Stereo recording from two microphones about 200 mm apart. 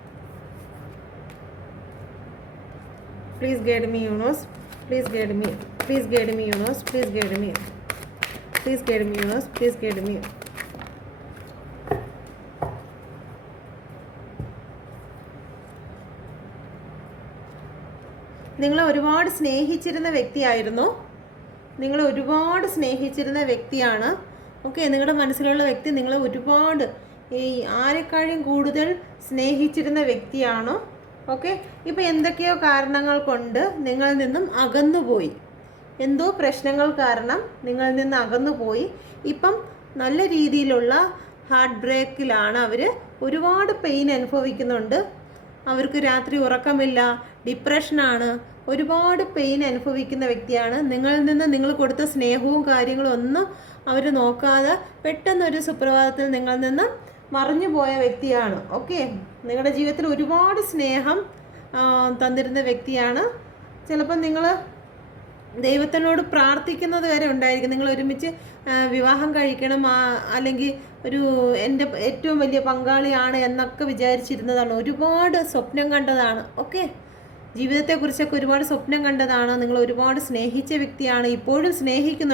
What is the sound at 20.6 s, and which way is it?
A woman's voice, 70° left (ahead or behind).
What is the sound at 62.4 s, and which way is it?
A woman's voice, 65° left (ahead or behind).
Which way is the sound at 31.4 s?
60° left (ahead or behind).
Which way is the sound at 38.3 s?
60° left (ahead or behind).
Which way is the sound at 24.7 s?
65° left (ahead or behind).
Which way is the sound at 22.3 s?
65° left (ahead or behind).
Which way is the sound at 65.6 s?
60° left (ahead or behind).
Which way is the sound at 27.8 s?
60° left (ahead or behind).